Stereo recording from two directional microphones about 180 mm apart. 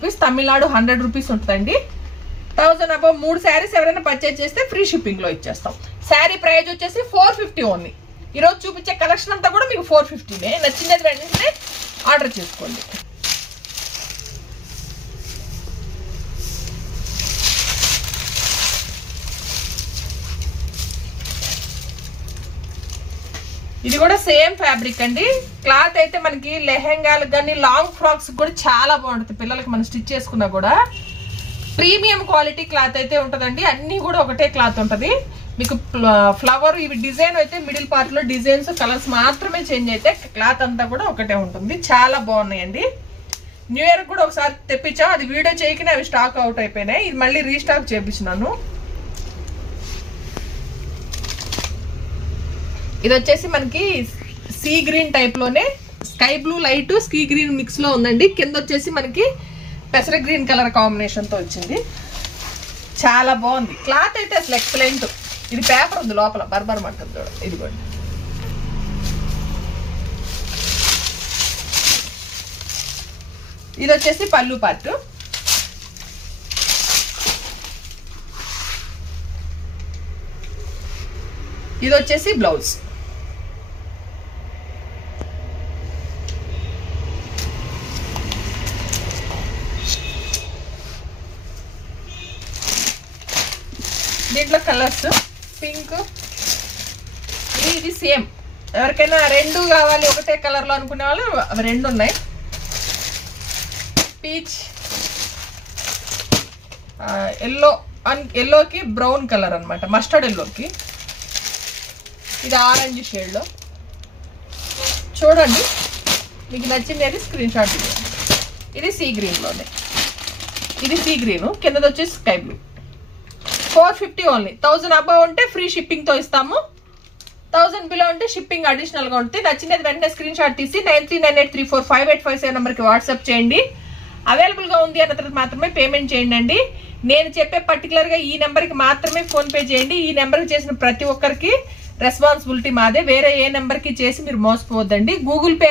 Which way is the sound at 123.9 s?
5° right (ahead or behind).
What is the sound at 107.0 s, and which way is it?
Speech, 15° right (ahead or behind).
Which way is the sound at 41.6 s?
10° right (ahead or behind).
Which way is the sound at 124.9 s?
Centre (ahead or behind).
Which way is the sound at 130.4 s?
5° right (ahead or behind).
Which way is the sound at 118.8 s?
10° right (ahead or behind).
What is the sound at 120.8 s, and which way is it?
Speech, 5° right (ahead or behind).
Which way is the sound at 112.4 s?
30° right (ahead or behind).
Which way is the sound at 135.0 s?
10° right (ahead or behind).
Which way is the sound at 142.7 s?
10° right (ahead or behind).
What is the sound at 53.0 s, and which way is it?
A woman's voice, 5° right (ahead or behind).